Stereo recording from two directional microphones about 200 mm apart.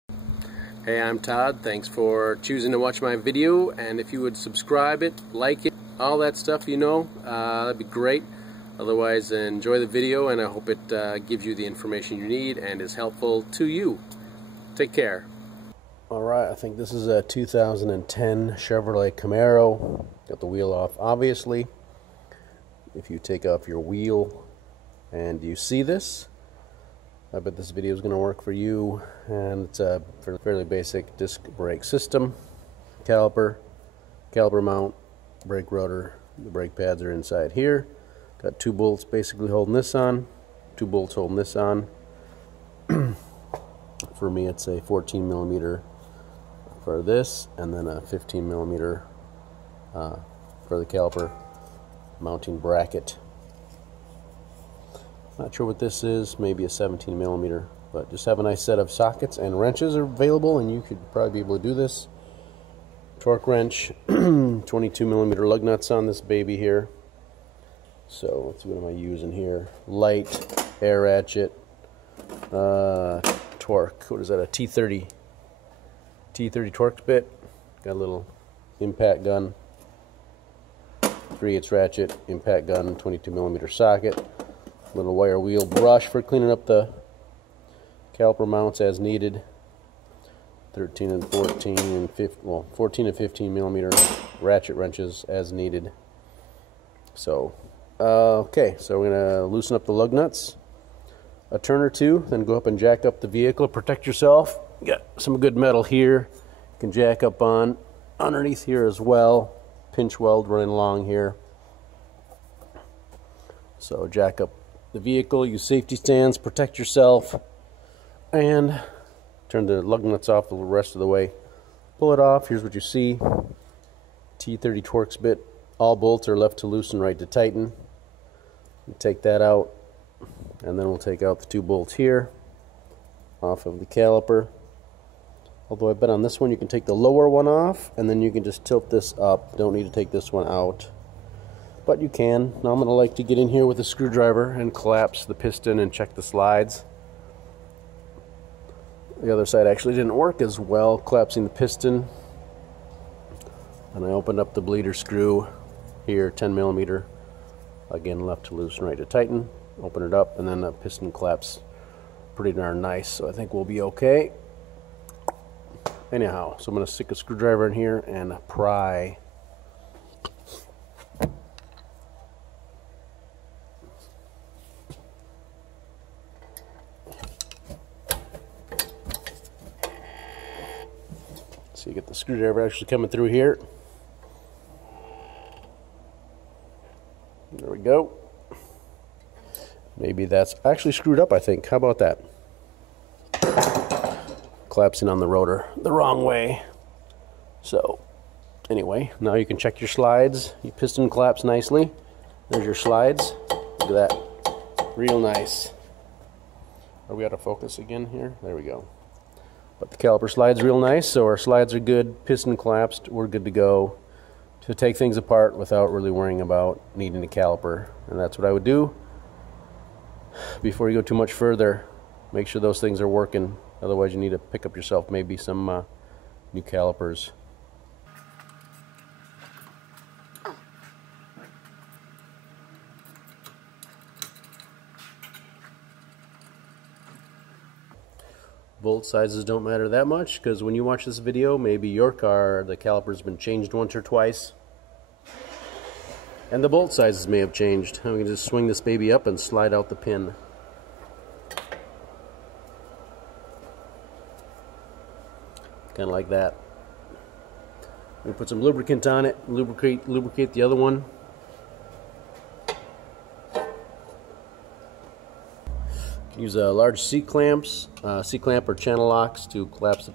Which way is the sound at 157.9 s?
10° left (ahead or behind).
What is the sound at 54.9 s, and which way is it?
Speech, 15° left (ahead or behind).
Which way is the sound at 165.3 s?
10° left (ahead or behind).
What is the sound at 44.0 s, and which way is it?
Speech, 15° left (ahead or behind).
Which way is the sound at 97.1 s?
10° left (ahead or behind).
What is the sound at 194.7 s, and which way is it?
Speech, 15° right (ahead or behind).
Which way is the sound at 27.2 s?
20° left (ahead or behind).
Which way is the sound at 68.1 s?
30° left (ahead or behind).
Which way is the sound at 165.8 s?
15° left (ahead or behind).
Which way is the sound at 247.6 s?
45° left (ahead or behind).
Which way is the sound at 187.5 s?
15° right (ahead or behind).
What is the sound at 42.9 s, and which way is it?
Throat clearing, 15° left (ahead or behind).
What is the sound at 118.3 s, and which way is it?
Speech, 5° left (ahead or behind).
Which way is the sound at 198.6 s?
Centre (ahead or behind).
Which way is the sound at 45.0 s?
15° left (ahead or behind).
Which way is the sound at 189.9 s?
15° right (ahead or behind).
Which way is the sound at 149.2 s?
5° left (ahead or behind).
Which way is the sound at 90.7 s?
20° left (ahead or behind).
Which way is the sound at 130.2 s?
10° left (ahead or behind).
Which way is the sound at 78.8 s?
25° left (ahead or behind).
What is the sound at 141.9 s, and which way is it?
Speech, 15° left (ahead or behind).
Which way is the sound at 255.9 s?
35° left (ahead or behind).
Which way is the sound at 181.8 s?
10° right (ahead or behind).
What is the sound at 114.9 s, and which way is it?
Speech, 25° left (ahead or behind).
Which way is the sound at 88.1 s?
25° left (ahead or behind).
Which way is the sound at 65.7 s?
5° right (ahead or behind).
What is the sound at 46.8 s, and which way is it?
Speech, 15° left (ahead or behind).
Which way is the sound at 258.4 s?
50° left (ahead or behind).